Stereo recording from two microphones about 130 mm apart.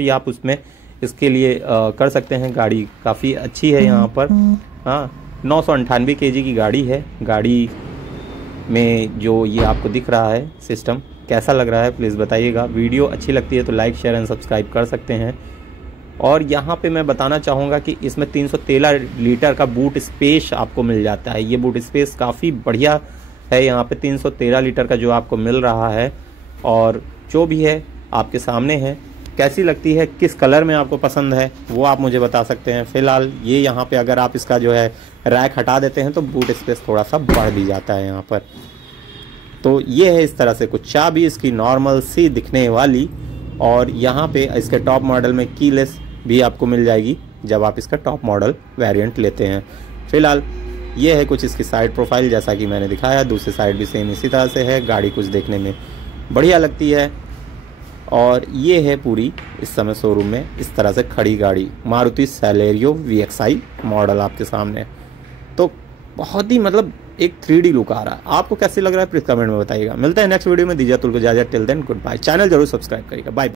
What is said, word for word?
आप उसमें इसके लिए आ, कर सकते हैं। गाड़ी काफ़ी अच्छी है यहाँ पर। हाँ, नौ सौ अंठानवे के जी की गाड़ी है। गाड़ी में जो ये आपको दिख रहा है सिस्टम कैसा लग रहा है प्लीज़ बताइएगा। वीडियो अच्छी लगती है तो लाइक शेयर एंड सब्सक्राइब कर सकते हैं। और यहाँ पे मैं बताना चाहूँगा कि इसमें तीन सौ तेरह लीटर का बूट स्पेस आपको मिल जाता है। ये बूट स्पेस काफ़ी बढ़िया है। यहाँ पे तीन सौ तेरह लीटर का जो आपको मिल रहा है और जो भी है आपके सामने है। कैसी लगती है, किस कलर में आपको पसंद है वो आप मुझे बता सकते हैं। फ़िलहाल ये यहाँ पे अगर आप इसका जो है रैक हटा देते हैं तो बूट स्पेस थोड़ा सा बढ़ भी जाता है यहाँ पर। तो ये है इस तरह से कुछ चाबी इसकी नॉर्मल सी दिखने वाली। और यहाँ पे इसके टॉप मॉडल में कीलेस भी आपको मिल जाएगी जब आप इसका टॉप मॉडल वेरिएंट लेते हैं। फ़िलहाल ये है कुछ इसकी साइड प्रोफाइल जैसा कि मैंने दिखाया। दूसरी साइड भी सेम इसी तरह से है। गाड़ी कुछ देखने में बढ़िया लगती है। और ये है पूरी इस समय शोरूम में इस तरह से खड़ी गाड़ी, Maruti Celerio we x I model आपके सामने। तो बहुत ही मतलब एक थ्री डी लुक आ रहा है। आपको कैसे लग रहा है प्लीज़ कमेंट में बताइएगा। मिलता है नेक्स्ट वीडियो में। दीजिए तुल को इजाज़त। Till then good bye. Channel जरूर सब्सक्राइब करिएगा। बाय।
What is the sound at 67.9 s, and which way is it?
Speech, 40° right (ahead or behind).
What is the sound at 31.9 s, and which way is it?
A man's voice, 40° right (ahead or behind).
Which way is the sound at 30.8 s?
65° right (ahead or behind).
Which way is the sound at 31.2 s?
50° right (ahead or behind).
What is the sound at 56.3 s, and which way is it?
Speech, 35° right (ahead or behind).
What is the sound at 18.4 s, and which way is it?
Speech, 15° right (ahead or behind).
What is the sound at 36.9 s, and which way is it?
Speech, 35° right (ahead or behind).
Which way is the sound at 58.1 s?
40° right (ahead or behind).